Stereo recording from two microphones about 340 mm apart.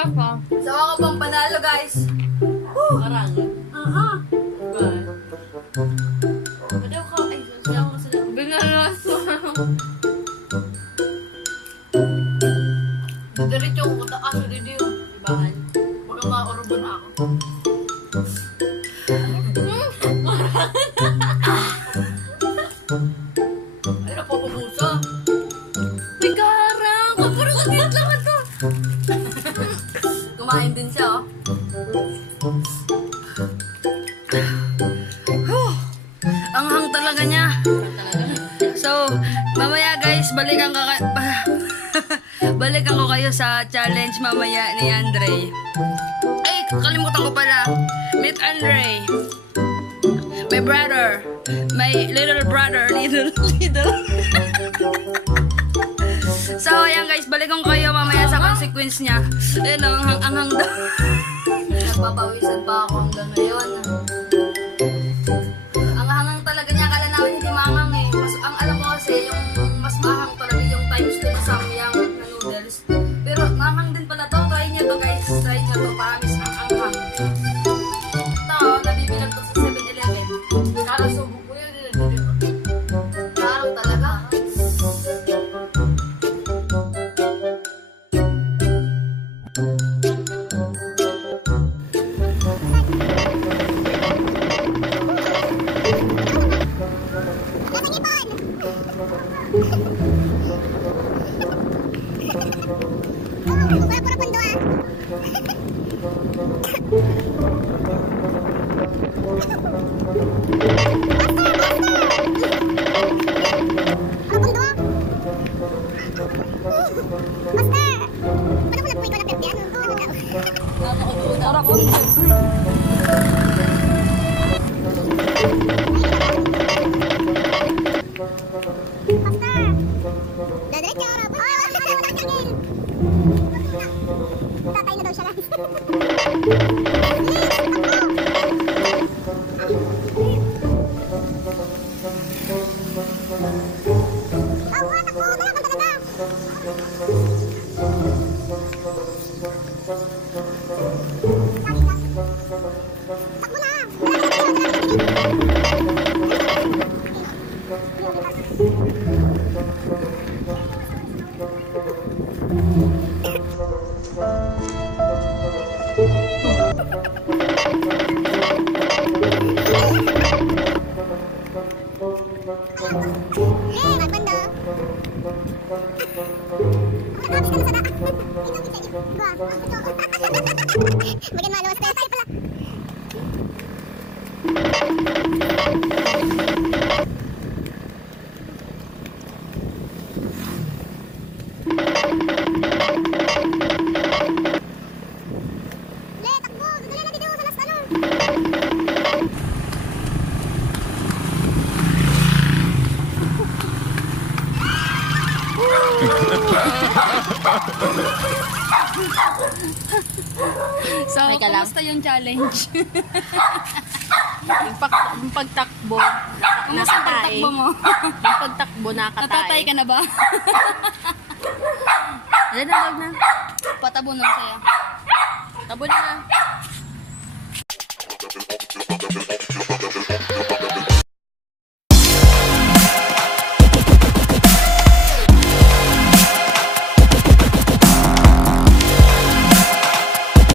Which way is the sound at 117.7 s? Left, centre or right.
Right.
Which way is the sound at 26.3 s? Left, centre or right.
Left.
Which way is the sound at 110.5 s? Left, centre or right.
Centre.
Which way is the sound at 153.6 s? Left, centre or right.
Right.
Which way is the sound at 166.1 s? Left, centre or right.
Centre.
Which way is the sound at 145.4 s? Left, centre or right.
Right.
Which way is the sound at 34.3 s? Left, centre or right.
Centre.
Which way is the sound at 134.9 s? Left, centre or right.
Right.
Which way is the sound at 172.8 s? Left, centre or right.
Centre.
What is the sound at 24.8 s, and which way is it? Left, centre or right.
Music, centre.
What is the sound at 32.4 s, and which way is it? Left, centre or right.
Music, centre.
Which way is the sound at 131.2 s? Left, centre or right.
Left.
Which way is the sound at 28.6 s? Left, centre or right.
Centre.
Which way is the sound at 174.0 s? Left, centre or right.
Right.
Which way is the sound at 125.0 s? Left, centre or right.
Centre.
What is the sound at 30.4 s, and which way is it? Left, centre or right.
Music, centre.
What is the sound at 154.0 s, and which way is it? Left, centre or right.
Music, centre.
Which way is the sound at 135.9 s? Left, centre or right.
Centre.